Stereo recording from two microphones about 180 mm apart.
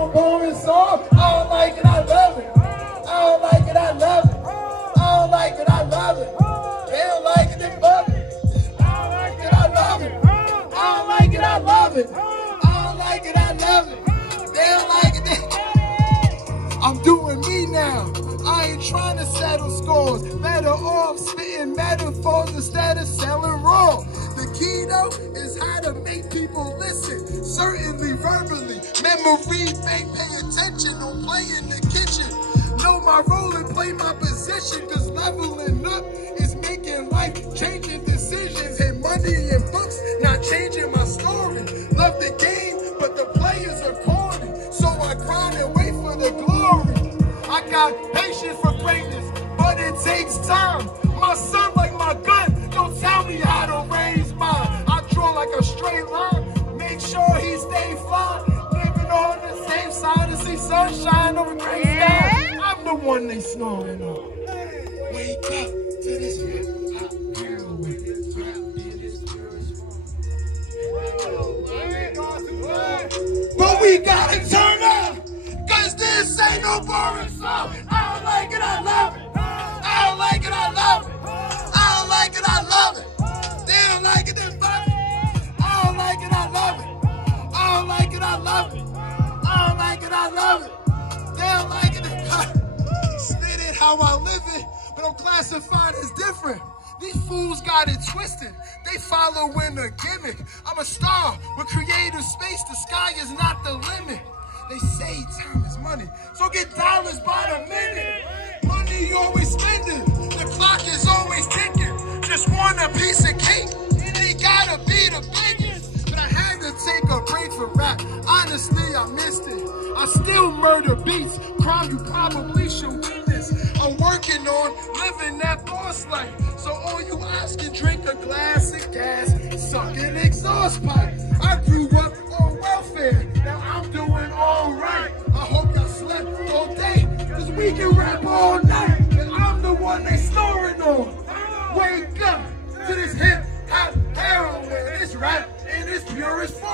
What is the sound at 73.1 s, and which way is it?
Music, 45° left (ahead or behind).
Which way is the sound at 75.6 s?
30° left (ahead or behind).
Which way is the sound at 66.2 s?
50° left (ahead or behind).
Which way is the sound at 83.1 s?
40° left (ahead or behind).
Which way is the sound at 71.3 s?
60° right (ahead or behind).